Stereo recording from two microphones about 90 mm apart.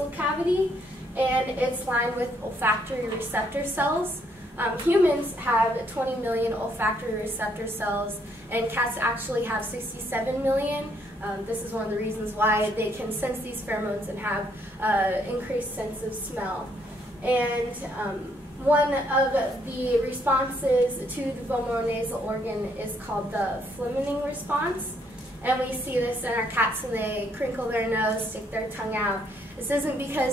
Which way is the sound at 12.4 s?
25° right (ahead or behind).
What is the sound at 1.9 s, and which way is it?
A woman's voice, 25° right (ahead or behind).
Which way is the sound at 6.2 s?
20° right (ahead or behind).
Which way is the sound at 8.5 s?
25° right (ahead or behind).